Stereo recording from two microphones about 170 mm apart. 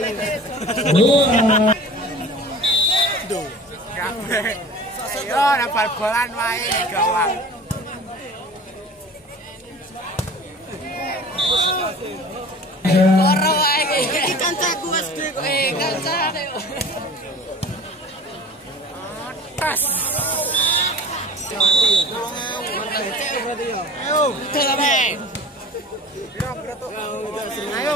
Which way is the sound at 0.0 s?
45° left (ahead or behind).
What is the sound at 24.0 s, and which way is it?
Speech, 40° left (ahead or behind).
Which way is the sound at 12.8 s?
70° left (ahead or behind).